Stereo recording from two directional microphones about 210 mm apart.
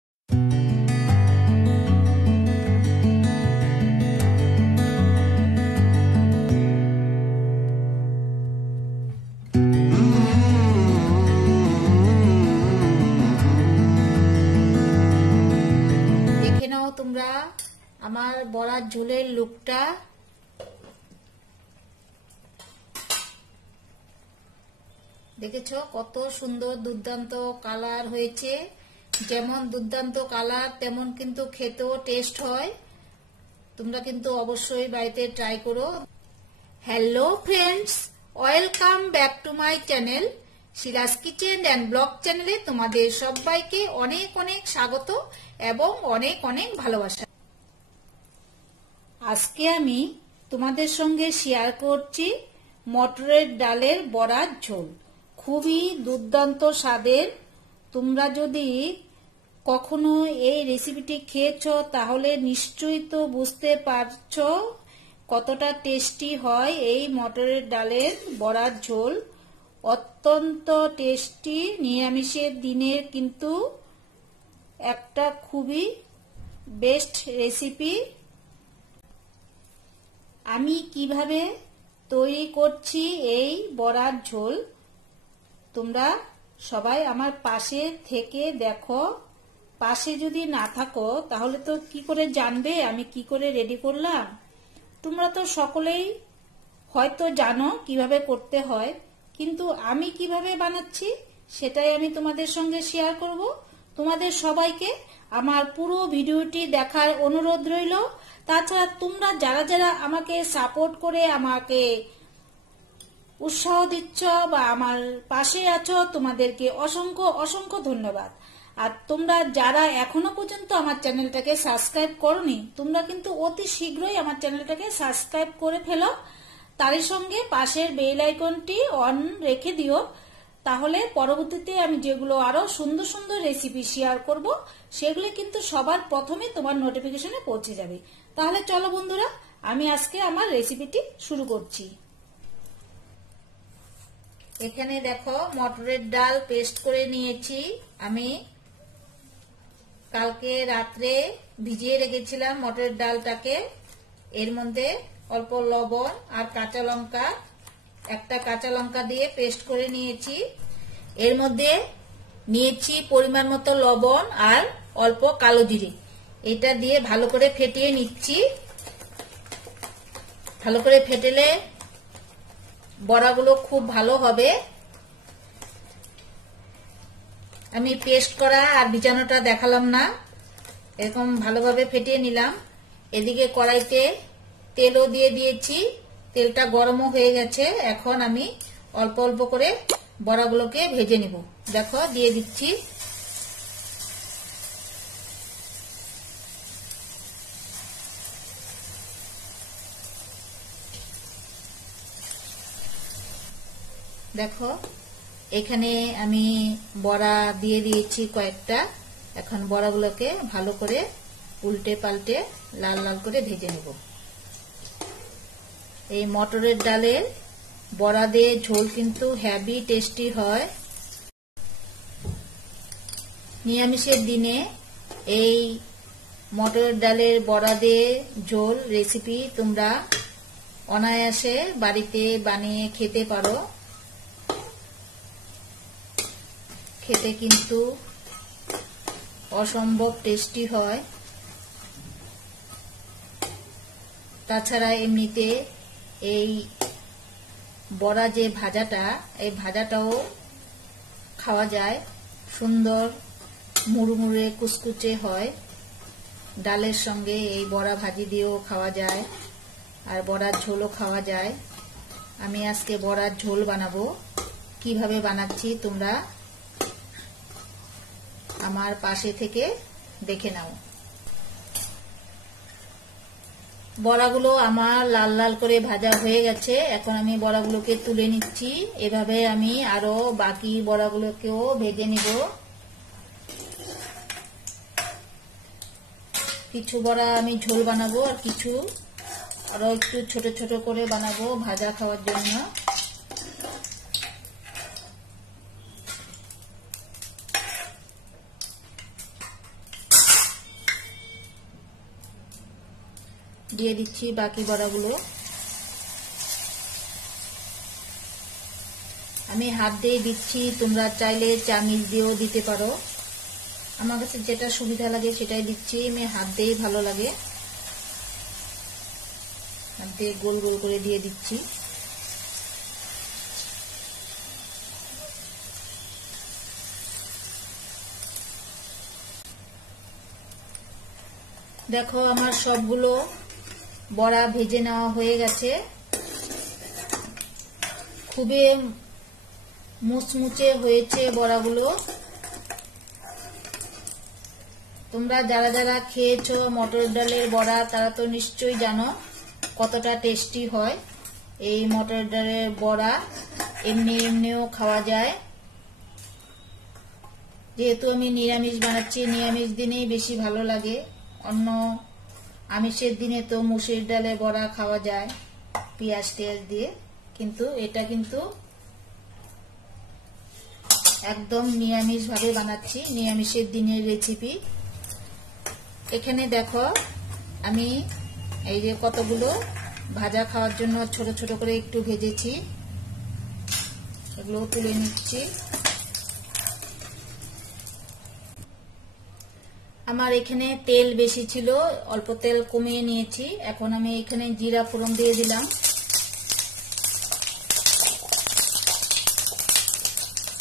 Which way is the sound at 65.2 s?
30° right (ahead or behind).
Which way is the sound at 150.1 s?
50° right (ahead or behind).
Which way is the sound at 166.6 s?
50° right (ahead or behind).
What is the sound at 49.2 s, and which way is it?
A woman's voice, 30° right (ahead or behind).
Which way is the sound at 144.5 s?
50° right (ahead or behind).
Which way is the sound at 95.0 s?
30° right (ahead or behind).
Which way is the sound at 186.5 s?
45° right (ahead or behind).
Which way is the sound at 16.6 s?
40° right (ahead or behind).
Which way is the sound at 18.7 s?
40° right (ahead or behind).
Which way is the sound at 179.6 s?
50° right (ahead or behind).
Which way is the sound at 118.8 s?
30° right (ahead or behind).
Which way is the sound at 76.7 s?
30° right (ahead or behind).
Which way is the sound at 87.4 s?
35° right (ahead or behind).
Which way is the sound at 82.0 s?
35° right (ahead or behind).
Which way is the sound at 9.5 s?
Centre (ahead or behind).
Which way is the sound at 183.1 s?
45° right (ahead or behind).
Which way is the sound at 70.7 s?
30° right (ahead or behind).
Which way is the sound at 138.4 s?
30° right (ahead or behind).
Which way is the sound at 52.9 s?
30° right (ahead or behind).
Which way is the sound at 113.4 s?
30° right (ahead or behind).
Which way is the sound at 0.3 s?
Centre (ahead or behind).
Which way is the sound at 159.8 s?
50° right (ahead or behind).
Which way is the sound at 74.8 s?
30° right (ahead or behind).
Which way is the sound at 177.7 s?
50° right (ahead or behind).